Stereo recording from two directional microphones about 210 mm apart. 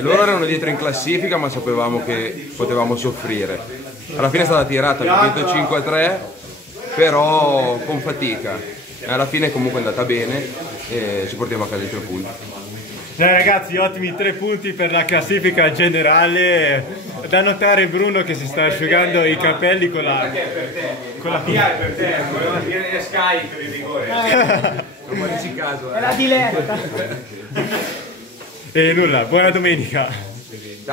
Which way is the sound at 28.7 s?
60° left (ahead or behind).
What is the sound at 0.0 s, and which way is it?
A man's voice, 10° left (ahead or behind).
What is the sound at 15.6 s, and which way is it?
A man's voice, 60° left (ahead or behind).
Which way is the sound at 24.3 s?
60° left (ahead or behind).